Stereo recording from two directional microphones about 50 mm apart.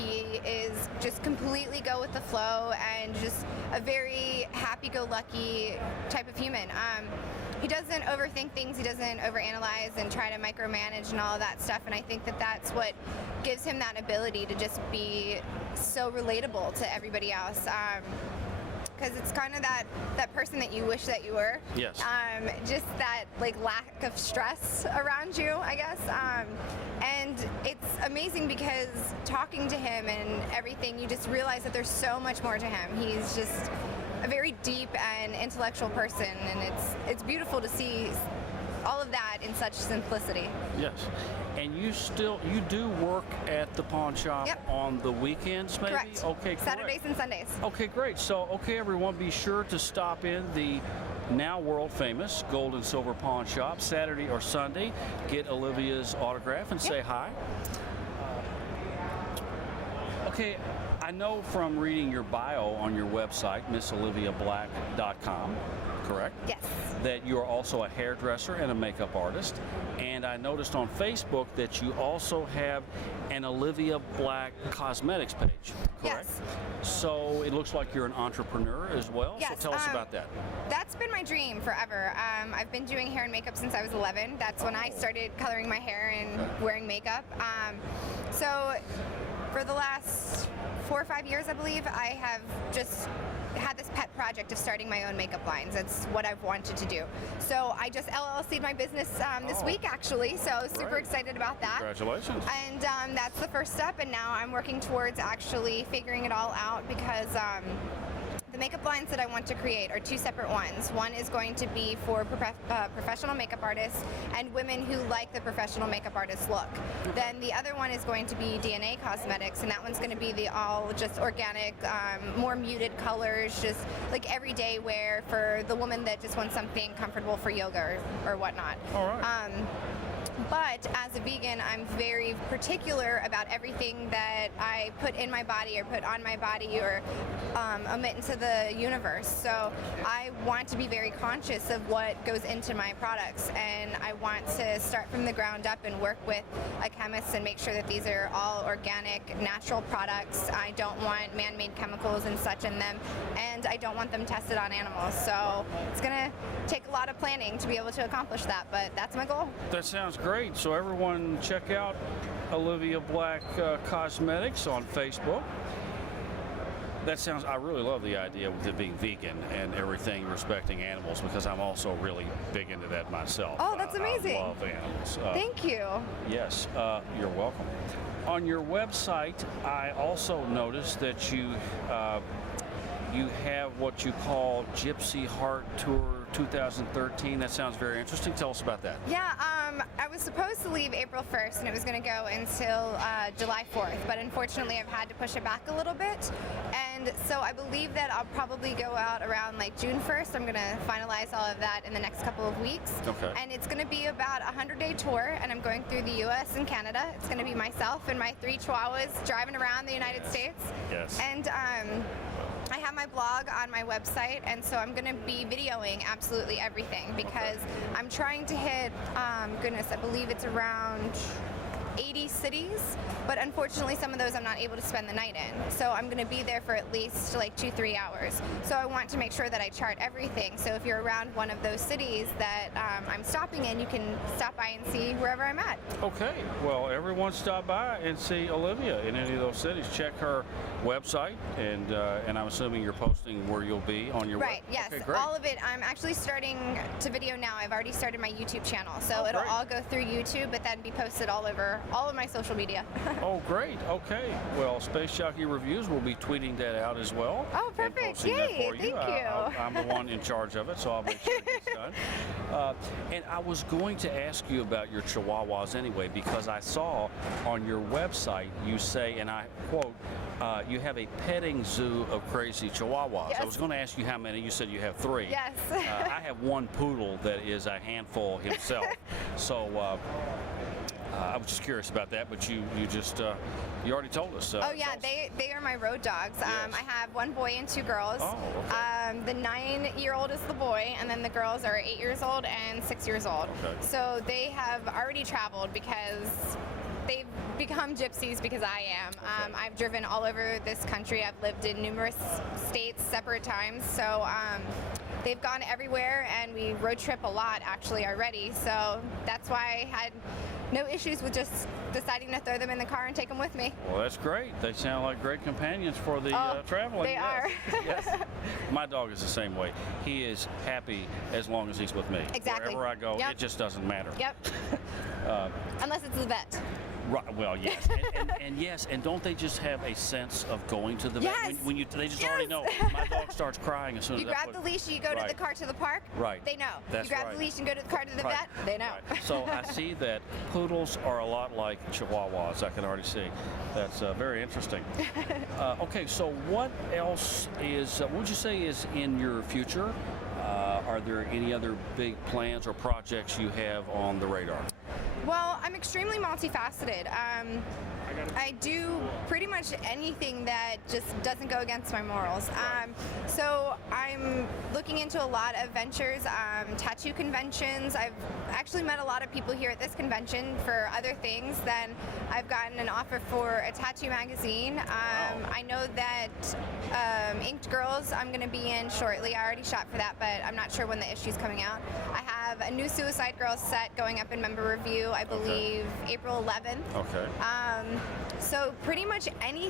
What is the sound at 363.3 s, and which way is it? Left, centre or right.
Speech, left.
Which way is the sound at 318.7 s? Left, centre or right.
Right.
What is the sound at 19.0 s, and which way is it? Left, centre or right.
Speech, left.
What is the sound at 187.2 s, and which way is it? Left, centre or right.
Speech, right.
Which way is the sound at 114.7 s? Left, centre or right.
Left.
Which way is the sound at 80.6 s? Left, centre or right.
Left.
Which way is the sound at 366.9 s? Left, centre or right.
Left.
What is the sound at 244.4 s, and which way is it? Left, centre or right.
A woman's voice, left.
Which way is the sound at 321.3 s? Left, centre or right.
Right.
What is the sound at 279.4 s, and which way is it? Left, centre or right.
Speech, right.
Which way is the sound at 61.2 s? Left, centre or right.
Right.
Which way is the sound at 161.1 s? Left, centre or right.
Right.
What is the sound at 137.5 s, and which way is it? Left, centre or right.
A woman's voice, left.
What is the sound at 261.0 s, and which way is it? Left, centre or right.
Speech, left.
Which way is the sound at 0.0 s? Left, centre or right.
Left.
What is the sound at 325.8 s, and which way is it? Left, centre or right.
Speech, left.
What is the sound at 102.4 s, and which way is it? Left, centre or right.
A woman's voice, left.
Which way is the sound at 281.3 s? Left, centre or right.
Right.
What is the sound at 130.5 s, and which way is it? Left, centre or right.
Speech, left.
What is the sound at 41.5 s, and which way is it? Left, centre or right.
Speech, right.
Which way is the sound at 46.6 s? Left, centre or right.
Left.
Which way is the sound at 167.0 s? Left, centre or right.
Right.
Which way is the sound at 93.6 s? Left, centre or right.
Left.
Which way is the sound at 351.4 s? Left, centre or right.
Right.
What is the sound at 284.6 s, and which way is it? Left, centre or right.
Speech, left.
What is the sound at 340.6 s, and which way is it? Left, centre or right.
Speech, right.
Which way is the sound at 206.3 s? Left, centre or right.
Left.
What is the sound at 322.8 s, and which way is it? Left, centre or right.
Speech, right.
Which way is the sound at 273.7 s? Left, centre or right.
Right.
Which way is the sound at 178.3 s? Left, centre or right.
Right.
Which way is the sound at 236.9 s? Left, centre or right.
Right.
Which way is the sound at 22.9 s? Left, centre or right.
Left.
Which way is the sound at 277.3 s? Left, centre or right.
Right.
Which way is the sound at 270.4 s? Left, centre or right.
Right.